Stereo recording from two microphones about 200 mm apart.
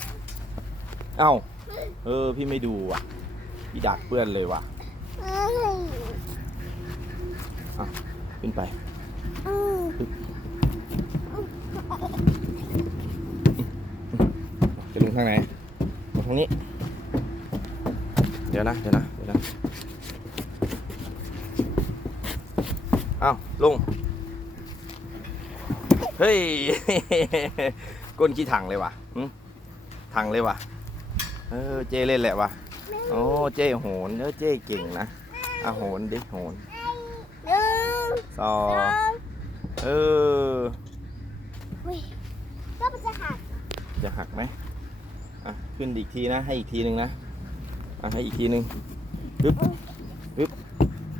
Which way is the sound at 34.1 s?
10° right (ahead or behind).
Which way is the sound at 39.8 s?
10° right (ahead or behind).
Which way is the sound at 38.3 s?
10° right (ahead or behind).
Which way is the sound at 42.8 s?
5° left (ahead or behind).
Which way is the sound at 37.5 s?
10° left (ahead or behind).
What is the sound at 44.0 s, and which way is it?
Speech, 20° right (ahead or behind).